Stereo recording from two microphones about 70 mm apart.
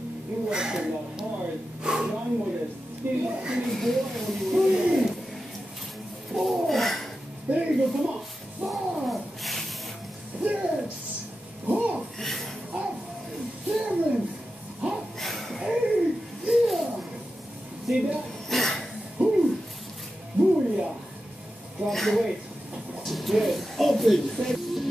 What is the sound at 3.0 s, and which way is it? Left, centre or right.
Speech, right.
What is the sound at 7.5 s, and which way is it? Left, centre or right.
Music, centre.